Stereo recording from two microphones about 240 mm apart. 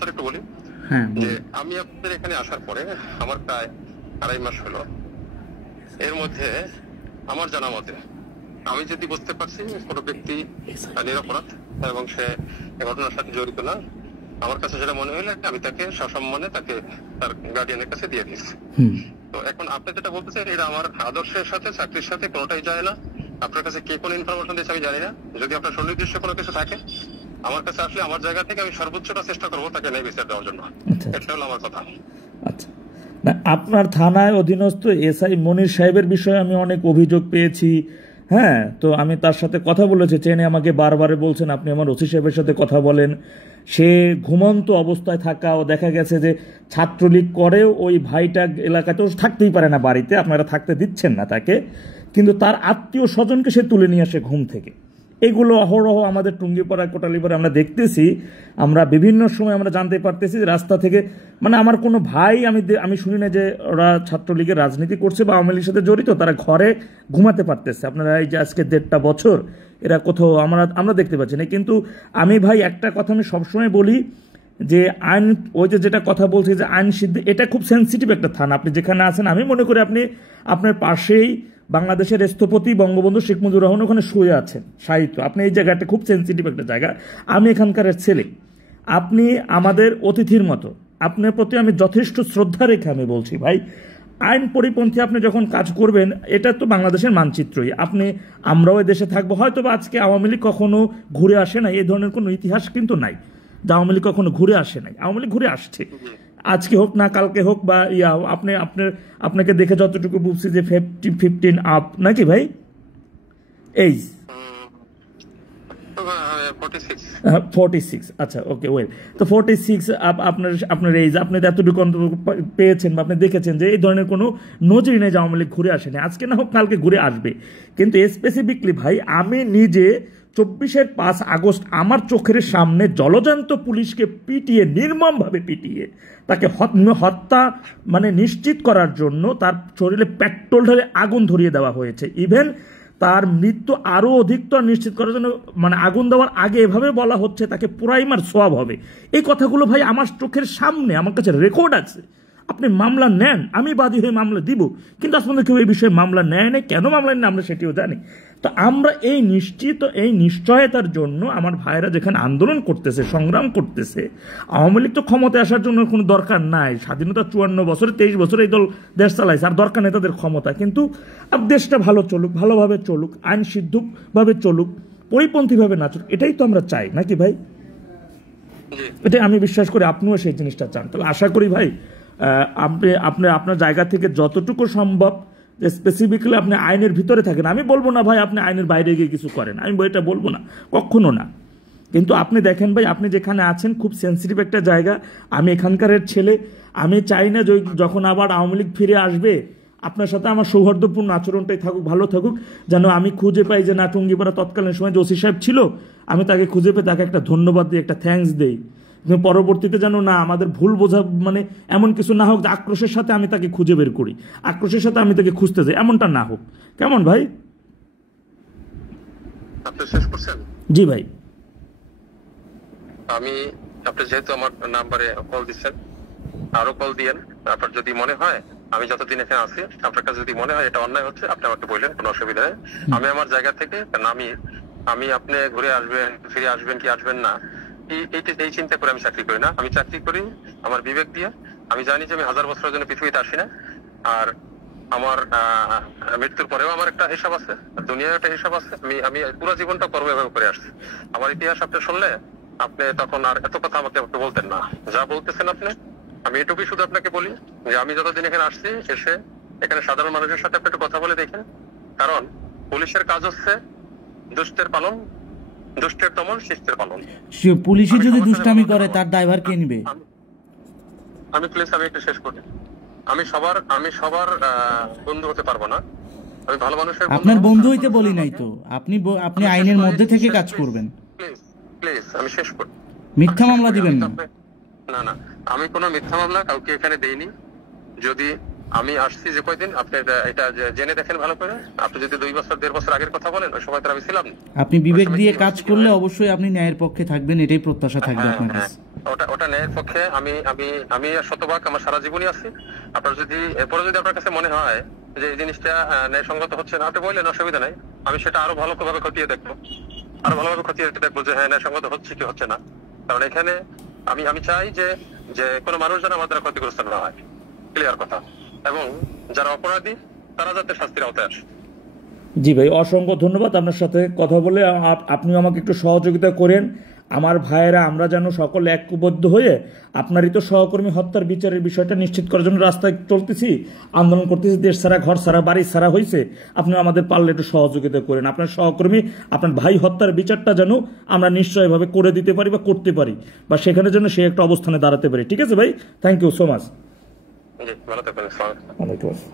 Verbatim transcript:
একটু বলি যে আমি আপনাদের এখানে আসার পরে আমার প্রায় আড়াই মাস হলো। এর মধ্যে আমার জানা মতে আমি যদি বুঝতে পারছি কোনো ব্যক্তি নিরপরাধ এবং সে ঘটনার সাথে জড়িত না, আমার কাছে যেটা মনে হলো আমি তাকে সসম্মানে তাকে তার গার্ডিয়ানের কাছে দিয়ে দিচ্ছি। তো এখন আপনি যেটা বলতেছেন এটা আমার আদর্শের সাথে চাকরির সাথে কোনোটাই যায় না। আপনার কাছে কে কোন ইনফরমেশন দিয়েছে আমি জানি না। যদি আপনার সুনির্দিষ্ট কোনো কিছু থাকে আমার কাছে আসলে আমার জায়গা থেকে আমি সর্বোচ্চটা চেষ্টা করবো তাকে ন্যায় বিচার দেওয়ার জন্য। এটা হলো আমার কথা। আচ্ছা, না আপনার থানায় অধীনস্থ এসআই মনির সাহেবের বিষয়ে আমি অনেক অভিযোগ পেয়েছি। হ্যাঁ, তো আমি তার সাথে কথা বলেছি, চেনে আমাকে বারবারে বলছেন আপনি আমার ওসি সাহেবের সাথে কথা বলেন। সে ঘুমন্ত অবস্থায় থাকা ও দেখা গেছে যে ছাত্রলীগ করেও ওই ভাইটা এলাকাতেও থাকতেই পারে না বাড়িতে, আপনারা থাকতে দিচ্ছেন না তাকে, কিন্তু তার আত্মীয় স্বজনকে সে তুলে নিয়ে আসে ঘুম থেকে। এগুলো অহরহ আমাদের টুঙ্গিপাড়া কোটালীপাড়া আমরা দেখতেছি। আমরা বিভিন্ন সময় আমরা জানতে পারতেছি রাস্তা থেকে, মানে আমার কোনো ভাই আমি আমি শুনি না যে ওরা ছাত্রলীগের রাজনীতি করছে বা আওয়ামী লীগের সাথে জড়িত, তারা ঘরে ঘুমাতে পারতেছে। আপনারা এই যে আজকে দেড়টা বছর এরা কোথাও আমরা আমরা দেখতে পাচ্ছি না। কিন্তু আমি ভাই একটা কথা আমি সবসময় বলি যে আইন, ওই যে যেটা কথা বলছি যে আইন সিদ্ধি, এটা খুব সেন্সিটিভ একটা থানা। আপনি যেখানে আছেন আমি মনে করি আপনি আপনার পাশেই বাংলাদেশের স্থপতি বঙ্গবন্ধু শেখ মুজিবুর রহমান ওখানে শুয়ে আছেন সাহিত্য। আপনি এই জায়গাটা খুব সেন্সিটিভ একটা জায়গা। আমি এখানকার ছেলে, আপনি আমাদের অতিথির মতো, আপনার প্রতি আমি যথেষ্ট শ্রদ্ধা রেখে আমি বলছি ভাই, আইন পরিপন্থী আপনি যখন কাজ করবেন, এটা তো বাংলাদেশের মানচিত্রই। আপনি আমরাও এই দেশে থাকবো, হয়তো বা আজকে আওয়ামী লীগ কখনো ঘুরে আসে নাই, এই ধরনের কোনো ইতিহাস কিন্তু নাই যে আওয়ামী লীগ কখনো ঘুরে আসে নাই। আওয়ামী লীগ ঘুরে আসছে, আজকে হোক না কালকে হোক বা ইয়া। আপনি আপনার আপনাকে দেখে যতটুকু বুঝছি যে ফিফটি ফিফটিন আপ নাকি ভাই এই ফোর্টি সিক্স। আচ্ছা, ওকে, ওয়েল, তো ফোর্টি সিক্স আপনার আপনার এইজ আপনি এতটুকু পেয়েছেন বা আপনি দেখেছেন যে এই ধরনের কোনো নজির নেই যে আওয়ামী লীগ ঘুরে আসেনি। আজকে না হোক কালকে ঘুরে আসবে, কিন্তু স্পেসিফিকলি ভাই আমি নিজে চব্বিশের পাঁচ আগস্ট আমার চোখের সামনে জলজান্ত পুলিশকে পিটিয়ে, নির্মমভাবে পিটিয়ে তাকে হত্যা মানে নিশ্চিত করার জন্য তার শরীরে পেট্রোল ঢেলে আগুন ধরিয়ে দেওয়া হয়েছে। ইভেন তার মৃত্যু আরও অধিকতর নিশ্চিত করার জন্য মানে আগুন দেওয়ার আগে এভাবে বলা হচ্ছে তাকে পুরাইমার সোয়াব হবে। এই কথাগুলো ভাই আমার চোখের সামনে, আমার কাছে রেকর্ড আছে। আপনি মামলা নেন, আমি বাদী হয়ে মামলা দিব, কিন্তু আসলে কেউ এই বিষয়ে মামলা নেয় নাই। কেন মামলা নেয় আমরা সেটিও জানি। তো আমরা এই নিশ্চিত এই নিশ্চয়তার জন্য আমার ভাইরা যেখানে আন্দোলন করতেছে, সংগ্রাম করতেছে, আওয়ামী লীগ তো ক্ষমতায় আসার জন্য কোনো দরকার নাই। স্বাধীনতা চুয়ান্ন বছরে তেইশ বছরে এই দল দেশ চালাইছে, আর দরকার নেই তাদের ক্ষমতা। কিন্তু দেশটা ভালো চলুক, ভালোভাবে চলুক, আইন সিদ্ধভাবে চলুক, পরিপন্থীভাবে না চলুক, এটাই তো আমরা চাই নাকি ভাই? এটা আমি বিশ্বাস করি আপনিও সেই জিনিসটা চান। তাহলে আশা করি ভাই আপনি আপনি আপনার জায়গা থেকে যতটুকু সম্ভব যে স্পেসিফিক্যালি আপনি আইনের ভিতরে থাকেন, আমি বলবো না ভাই আপনি আইনের বাইরে গিয়ে কিছু করেন, আমি এটা বলবো না, কখনো না। কিন্তু আপনি দেখেন ভাই আপনি যেখানে আছেন খুব সেন্সিটিভ একটা জায়গা, আমি এখানকারের ছেলে, আমি চাই না যখন আবার আওয়ামী লীগ ফিরে আসবে আপনার সাথে আমার সৌহার্দ্যপূর্ণ আচরণটাই থাকুক, ভালো থাকুক, যেন আমি খুঁজে পাই যে না টুঙ্গিপাড়া তৎকালীন সময় যে ওসি সাহেব ছিল আমি তাকে খুঁজে পেয়ে তাকে একটা ধন্যবাদ দিই, একটা থ্যাঙ্কস দিই, কিন্তু পরবর্তীতে যেন না আমাদের ভুল বোঝা মানে এমন কিছু না হোক যে আক্রোশের সাথে আমি তাকে খুঁজে বের করি, আক্রোশের সাথে আমি তাকে খুঁজতে যাই, এমনটা না হোক। কেমন ভাই? আপনি শেষ করছেন? জি ভাই। আমি আপনি যেহেতু আমার নাম্বারে কল দিচ্ছেন আরো কল দিয়েন, আপনার যদি মনে হয় আমি যতদিন এখানে আছি আপনার কাছে যদি মনে হয় এটা অন্যায় হচ্ছে আপনি আমাকে বললেন, কোনো অসুবিধা নেই। আমি আমার জায়গা থেকে আমি আমি আপনি ঘুরে আসবেন ফিরে আসবেন কি আসবেন না এই চিন্তা করে আমি চাকরি করি না, আমি চাকরি করি আমার বিবেক দিয়ে। আমি জানি যে আমি হাজার বছরের জন্য পৃথিবীতে আসি না, আর আমার মৃত্যুর পরেও আমার একটা হিসাব আছে, দুনিয়ার একটা হিসাব আছে। আমি আমি পুরো জীবনটা কর্ম এভাবে করে আসছি। আমার ইতিহাস আপনি শুনলে আপনি তখন আর এত কথা আমাকে বলতেন না, যা বলতেছেন আপনি। আমি এটুকুই শুধু আপনাকে বলি যে আমি যতদিন এখানে আসছি এসে এখানে সাধারণ মানুষের সাথে আপনি একটু কথা বলে দেখেন, কারণ পুলিশের কাজ হচ্ছে দুষ্টের পালন, দুষ্টের দমন, শিষ্টের পালন। পুলিশে যদি দুষ্টামি করে তার দায়ভার কে নিবে? আমি প্লিজ আমি একটু শেষ করি। আমি সবার আমি সবার বন্ধু হতে পারবো না, আমি ভালো মানুষের আপনার বন্ধু হইতে বলি নাই তো, আপনি আপনি আইনের মধ্যে থেকে কাজ করবেন। প্লিজ প্লিজ আমি শেষ করি। মিথ্যা মামলা দিবেন না। না না আমি কোনো মিথ্যা মামলা কাউকে এখানে দেইনি। যদি আমি আসছি যে কয়দিন আপনি এটা জেনে দেখেন ভালো করে, আপনি যদি দুই বছর দেড় বছর আগের কথা বলেন ওই সময় তো আমি ছিলাম না। আপনি বিবেক দিয়ে কাজ করলে অবশ্যই আপনি ন্যায়ের পক্ষে থাকবেন, এটাই প্রত্যাশা থাকবে আপনার কাছে। ওটা ওটা ন্যায়ের পক্ষে আমি আমি আমি শতভাগ আমার সারা জীবনই আছি। আপনার যদি এরপরে যদি আপনার কাছে মনে হয় যে এই জিনিসটা ন্যায়সঙ্গত হচ্ছে না আপনি বললেন, অসুবিধা নাই, আমি সেটা আরো ভালোভাবে খতিয়ে দেখবো, আরো ভালোভাবে খতিয়ে দেখবো যে হ্যাঁ ন্যায়সঙ্গত হচ্ছে কি হচ্ছে না। কারণ এখানে আমি আমি চাই যে যে কোনো মানুষ যেন আমার দ্বারা ক্ষতিগ্রস্ত না হয়, ক্লিয়ার কথা, এবং যারা অপরাধী তারা যাতে শাস্তির আওতায় আসে। জি ভাই অসংখ্য ধন্যবাদ আপনার সাথে কথা বলে, আপনিও আমাকে একটু সহযোগিতা করেন। আমার ভাইয়েরা আমরা যেন সকলে ঐক্যবদ্ধ হয়ে আপনারই তো সহকর্মী হত্যার বিচারের বিষয়টা নিশ্চিত করার জন্য রাস্তায় চলতেছি, আন্দোলন করতেছি, দেশ ছাড়া ঘর ছাড়া বাড়ি ছাড়া হয়েছে, আপনি আমাদের পারলে একটু সহযোগিতা করেন। আপনার সহকর্মী আপনার ভাই হত্যার বিচারটা যেন আমরা নিশ্চয়ভাবে করে দিতে পারি বা করতে পারি, বা সেখানে যেন সে একটা অবস্থানে দাঁড়াতে পারি। ঠিক আছে ভাই, থ্যাংক ইউ সো মাচ।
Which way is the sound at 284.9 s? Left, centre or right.
Right.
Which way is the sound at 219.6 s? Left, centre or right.
Centre.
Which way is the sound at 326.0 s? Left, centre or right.
Centre.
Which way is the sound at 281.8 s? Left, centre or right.
Right.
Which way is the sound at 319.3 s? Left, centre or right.
Right.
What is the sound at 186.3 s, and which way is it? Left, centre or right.
A man's voice, centre.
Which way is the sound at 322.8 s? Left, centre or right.
Centre.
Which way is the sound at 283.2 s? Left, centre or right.
Left.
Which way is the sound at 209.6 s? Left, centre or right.
Centre.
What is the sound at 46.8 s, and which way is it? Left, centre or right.
A man's voice, centre.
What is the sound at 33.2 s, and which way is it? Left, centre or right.
Speech, centre.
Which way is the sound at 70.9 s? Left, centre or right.
Centre.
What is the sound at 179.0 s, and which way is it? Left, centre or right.
Speech, centre.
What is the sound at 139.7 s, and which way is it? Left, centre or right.
Speech, centre.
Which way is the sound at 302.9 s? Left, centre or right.
Right.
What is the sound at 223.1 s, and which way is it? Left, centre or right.
A man's voice, right.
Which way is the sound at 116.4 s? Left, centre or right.
Centre.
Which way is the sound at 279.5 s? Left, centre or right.
Left.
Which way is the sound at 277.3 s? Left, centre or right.
Left.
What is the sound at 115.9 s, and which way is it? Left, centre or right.
Vehicle, centre.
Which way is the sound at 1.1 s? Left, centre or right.
Centre.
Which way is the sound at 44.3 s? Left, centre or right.
Centre.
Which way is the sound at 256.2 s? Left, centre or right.
Right.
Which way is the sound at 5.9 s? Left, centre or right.
Centre.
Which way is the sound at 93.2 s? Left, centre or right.
Centre.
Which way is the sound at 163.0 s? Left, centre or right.
Centre.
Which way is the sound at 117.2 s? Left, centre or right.
Centre.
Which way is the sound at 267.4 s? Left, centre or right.
Left.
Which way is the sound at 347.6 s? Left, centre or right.
Right.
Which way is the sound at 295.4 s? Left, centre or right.
Left.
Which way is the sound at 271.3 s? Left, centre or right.
Right.